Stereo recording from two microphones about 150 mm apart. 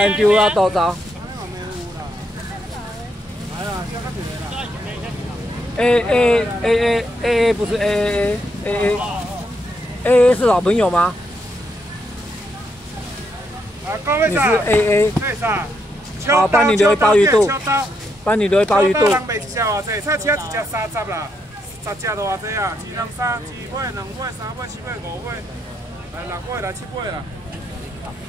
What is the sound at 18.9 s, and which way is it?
Speech, 20° right (ahead or behind).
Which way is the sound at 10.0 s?
10° left (ahead or behind).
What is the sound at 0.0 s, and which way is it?
Speech, 5° right (ahead or behind).